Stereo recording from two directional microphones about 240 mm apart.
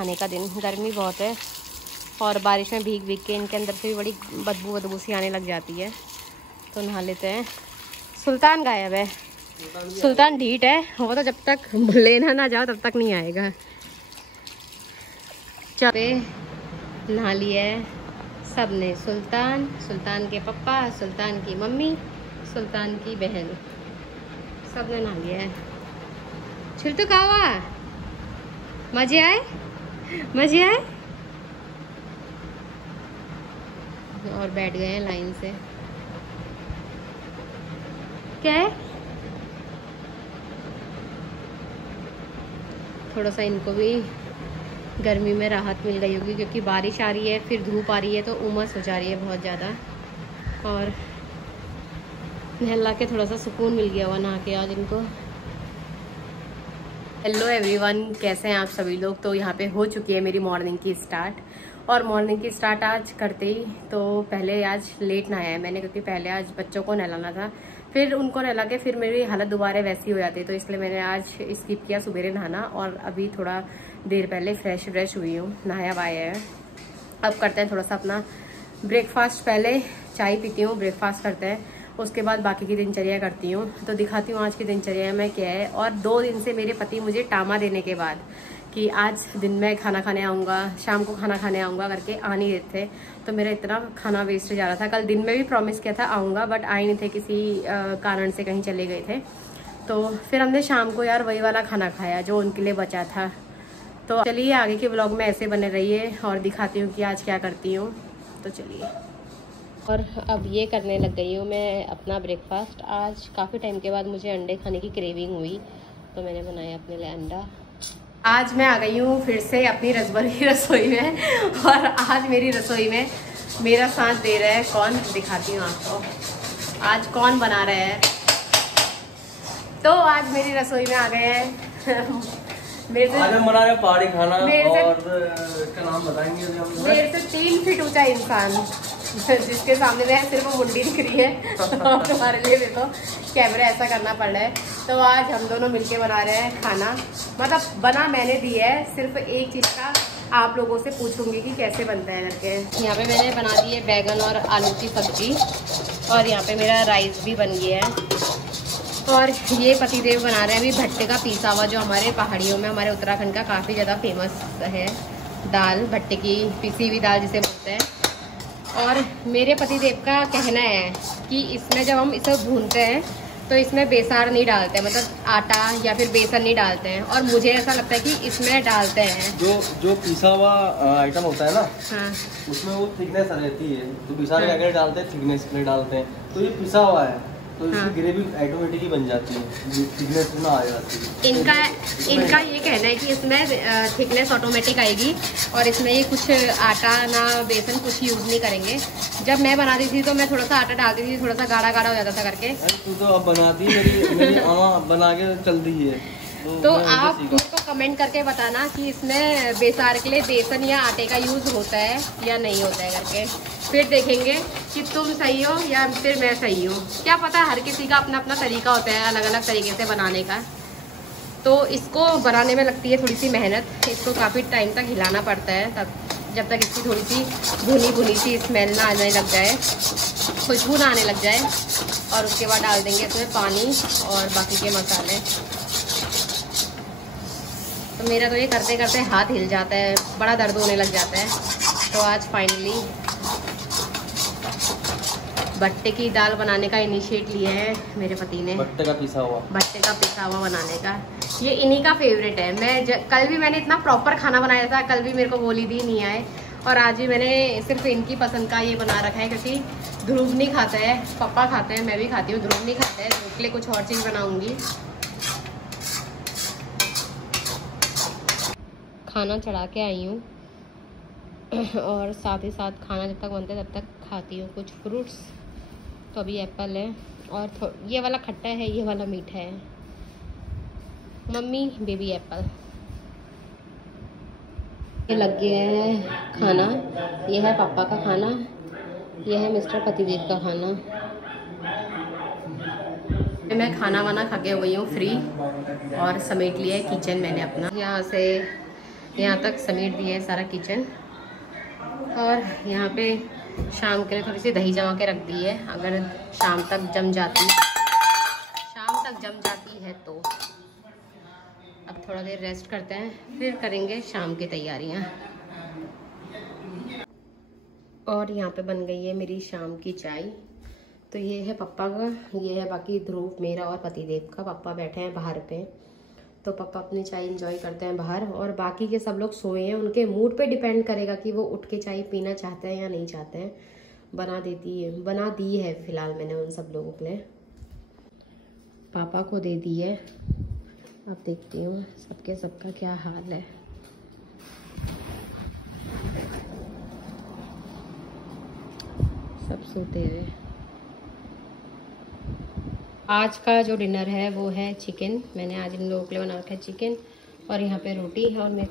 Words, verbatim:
आने का दिन, गर्मी बहुत है और बारिश में भीग भीग के इनके अंदर से भी बड़ी बदबू बदबू सी आने लग जाती है, तो नहा लेते हैं। सुल्तान गायब है, सुल्तान ढीठ है, वो तो जब तक लेना ना जाओ तब तक नहीं आएगा। चले नहा लिया है सब ने, सुल्तान, सुल्तान के पापा, सुल्तान की मम्मी, सुल्तान की बहन, सब ने नहा लिया है। छिलटू कावा मजे आए, मजे आए और बैठ गए हैं लाइन से। क्या है, थोड़ा सा इनको भी गर्मी में राहत मिल गई होगी क्योंकि बारिश आ रही है, फिर धूप आ रही है, तो उमस हो जा रही है बहुत ज़्यादा, और नहला के थोड़ा सा सुकून मिल गया हुआ नहा के आज इनको। हेलो एवरीवन, कैसे हैं आप सभी लोग। तो यहाँ पे हो चुकी है मेरी मॉर्निंग की स्टार्ट, और मॉर्निंग की स्टार्ट आज करते ही तो पहले आज लेट नहाया है मैंने, क्योंकि पहले आज बच्चों को नहलाना था, फिर उनको नहला के फिर मेरी हालत दोबारा वैसी हो जाती, तो इसलिए मैंने आज स्किप किया सुबेरे नहाना, और अभी थोड़ा देर पहले फ्रेश फ्रेश हुई हूँ, नहाया वाया है। अब करते हैं थोड़ा सा अपना ब्रेकफास्ट, पहले चाय पीती हूँ, ब्रेकफास्ट करते हैं, उसके बाद बाकी की दिनचर्या करती हूँ। तो दिखाती हूँ आज की दिनचर्या में क्या है। और दो दिन से मेरे पति मुझे टामा देने के बाद कि आज दिन में खाना खाने आऊँगा, शाम को खाना खाने आऊँगा करके आ नहीं देते थे, तो मेरा इतना खाना वेस्ट जा रहा था। कल दिन में भी प्रॉमिस किया था आऊँगा, बट आए नहीं थे, किसी कारण से कहीं चले गए थे। तो फिर हमने शाम को यार वही वाला खाना खाया जो उनके लिए बचा था। तो चलिए आगे के व्लॉग में ऐसे बने रहिए और दिखाती हूँ कि आज क्या करती हूँ। तो चलिए, और अब ये करने लग गई हूँ मैं अपना ब्रेकफास्ट। आज काफ़ी टाइम के बाद मुझे अंडे खाने की क्रेविंग हुई, तो मैंने बनाया अपने लिए अंडा। आज मैं आ गई हूँ फिर से अपनी रसभरी रसोई में, और आज मेरी रसोई में मेरा साथ दे रहा है कौन, दिखाती हूँ आपको आज कौन बना रहा है। तो आज मेरी रसोई में आ गए हैं मेरे से, आज हम बना रहे हैं पहाड़ी खाना, और इसका नाम बताएंगे मेरे से तीन फीट ऊंचा इंसान, जिसके सामने में सिर्फ मुंडी दिख रही है, और तुम्हारे लिए भी तो कैमरा ऐसा करना पड़ रहा है। तो आज हम दोनों मिलके बना रहे हैं खाना, मतलब बना मैंने दिया है, सिर्फ एक चीज़ का आप लोगों से पूछूंगी कि कैसे बनता है करके। यहाँ पे मैंने बना दी है बैगन और आलू की सब्जी, और यहाँ पे मेरा राइस भी बन गया है। और ये पतिदेव बना रहे हैं अभी भट्टे का पीसा हुआ, जो हमारे पहाड़ियों में, हमारे उत्तराखंड का काफ़ी ज़्यादा फेमस है दाल, भट्टे की पिसी हुई दाल जिसे बोलते हैं। और मेरे पतिदेव का कहना है कि इसमें जब हम इसे भूनते हैं तो इसमें बेसार नहीं डालते हैं, मतलब आटा या फिर बेसन नहीं डालते हैं, और मुझे ऐसा लगता है कि इसमें डालते हैं। जो जो पिसा हुआ आइटम होता है ना, हाँ, उसमें वो थिकनेस रहती है, तो पिसा के अगर डालते हैं थिकनेस के लिए डालते हैं, तो ये पिसा हुआ है तो इसकी हाँ। ग्रेवी ऑटोमेटिकली बन जाती है, थिकनेस ना आ जाती है। इनका इनका ये कहना है कि इसमें थिकनेस ऑटोमेटिक आएगी और इसमें ये कुछ आटा ना बेसन कुछ यूज़ नहीं करेंगे। जब मैं बनाती थी तो मैं थोड़ा सा आटा डालती थी, थोड़ा सा गाढ़ा गाढ़ा हो जाता था करके। तू तो अब बनाती है, मेरी मेरी आमा बना के चल रही है। तो, तो आप मेरे को कमेंट करके बताना कि इसमें बेसार के लिए बेसन या आटे का यूज़ होता है या नहीं होता है करके, फिर देखेंगे कि तुम सही हो या फिर मैं सही हूँ। क्या पता, हर किसी का अपना अपना तरीका होता है अलग अलग तरीके से बनाने का। तो इसको बनाने में लगती है थोड़ी सी मेहनत, इसको काफ़ी टाइम तक हिलाना पड़ता है, तब जब तक इसकी थोड़ी सी भुनी भुनी सी स्मेल ना आने लग जाए, खुशबू ना आने लग जाए। और उसके बाद डाल देंगे इसमें पानी और बाकी के मसाले। तो मेरा तो ये करते करते हाथ हिल जाता है, बड़ा दर्द होने लग जाता है। तो आज फाइनली भट्टे की दाल बनाने का इनिशिएट लिया है मेरे पति ने। भट्टे का पिसा हुआ भट्टे का पिसा हुआ बनाने का, ये इन्हीं का फेवरेट है। मैं ज, कल भी मैंने इतना प्रॉपर खाना बनाया था, कल भी मेरे को बोली दी नहीं आए, और आज भी मैंने सिर्फ इनकी पसंद का ये बना रखा है, क्योंकि ध्रुव नहीं खाता है, पापा खाते हैं, मैं भी खाती हूँ, ध्रुव नहीं खाता है। ध्रुव के लिए कुछ और चीज़ बनाऊँगी। खाना चढ़ा के आई हूँ और साथ ही साथ खाना जब तक बनता है तब तक खाती हूँ कुछ फ्रूट्स। तो अभी एप्पल है और ये वाला खट्टा है, ये वाला मीठा है। Mummy baby Apple. ये लग गया है खाना, ये है पापा का खाना, ये है मिस्टर पतिदेव का खाना। मैं खाना वाना खा के हो गई हूँ फ्री और समेट लिया है किचन मैंने अपना, यहाँ से यहाँ तक समेट दिया है सारा किचन। और यहाँ पे शाम के लिए थोड़ी सी दही जमा के रख दी है, अगर शाम तक जम जाती शाम तक जम जाती है तो। अब थोड़ा देर रेस्ट करते हैं, फिर करेंगे शाम की तैयारियाँ। और यहाँ पे बन गई है मेरी शाम की चाय। तो ये है पापा का, ये है बाकी ध्रुव मेरा और पतिदेव का। पापा बैठे हैं बाहर पे, तो पापा अपनी चाय इंजॉय करते हैं बाहर, और बाकी के सब लोग सोए हैं। उनके मूड पे डिपेंड करेगा कि वो उठ के चाय पीना चाहते हैं या नहीं चाहते हैं। बना देती है बना दी है फिलहाल मैंने उन सब लोगों के लिए। पापा को दे दी है, अब देखती हूँ सबके सबका क्या हाल है। सब सोते हुए। आज का जो डिनर है वो है चिकन। मैंने आज इन लोगों के लिए बना रखा है चिकन, और यहाँ पे रोटी है और मैं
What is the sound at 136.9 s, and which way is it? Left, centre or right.
A woman's voice, centre.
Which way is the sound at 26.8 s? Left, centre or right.
Centre.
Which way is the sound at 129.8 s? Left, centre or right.
Centre.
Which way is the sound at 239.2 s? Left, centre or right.
Centre.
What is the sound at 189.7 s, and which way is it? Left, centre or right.
A woman's voice, centre.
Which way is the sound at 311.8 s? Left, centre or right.
Centre.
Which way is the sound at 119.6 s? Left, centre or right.
Centre.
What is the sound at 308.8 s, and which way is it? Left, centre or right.
Dishes, centre.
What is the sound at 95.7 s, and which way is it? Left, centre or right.
A woman's voice, centre.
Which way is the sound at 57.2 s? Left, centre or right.
Centre.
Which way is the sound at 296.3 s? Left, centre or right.
Centre.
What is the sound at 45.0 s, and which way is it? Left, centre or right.
Speech, centre.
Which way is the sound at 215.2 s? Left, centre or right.
Centre.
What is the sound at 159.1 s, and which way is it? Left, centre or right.
Speech, centre.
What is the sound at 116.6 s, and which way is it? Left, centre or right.
A woman's voice, centre.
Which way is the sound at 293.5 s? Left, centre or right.
Centre.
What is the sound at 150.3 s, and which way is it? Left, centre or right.
Speech, centre.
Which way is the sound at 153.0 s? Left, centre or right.
Centre.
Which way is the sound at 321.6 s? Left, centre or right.
Centre.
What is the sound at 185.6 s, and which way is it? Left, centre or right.
Speech, left.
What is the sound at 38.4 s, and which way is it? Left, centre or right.
A woman's voice, centre.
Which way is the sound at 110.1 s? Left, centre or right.
Right.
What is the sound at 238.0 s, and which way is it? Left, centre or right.
A woman's voice, centre.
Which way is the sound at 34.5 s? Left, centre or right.
Centre.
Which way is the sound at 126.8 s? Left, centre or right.
Centre.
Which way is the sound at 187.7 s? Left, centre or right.
Centre.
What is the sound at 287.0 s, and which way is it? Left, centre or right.
A woman's voice, right.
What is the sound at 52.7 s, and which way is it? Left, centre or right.
A woman's voice, centre.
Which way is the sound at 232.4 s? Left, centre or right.
Centre.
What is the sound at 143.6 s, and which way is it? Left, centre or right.
Speech, centre.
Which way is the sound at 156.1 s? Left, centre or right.
Centre.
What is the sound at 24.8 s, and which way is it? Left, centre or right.
A woman's voice, centre.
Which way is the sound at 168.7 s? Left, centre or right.
Centre.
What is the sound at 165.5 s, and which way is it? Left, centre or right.
Speech, centre.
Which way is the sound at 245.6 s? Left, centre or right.
Centre.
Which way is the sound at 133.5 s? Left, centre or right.
Centre.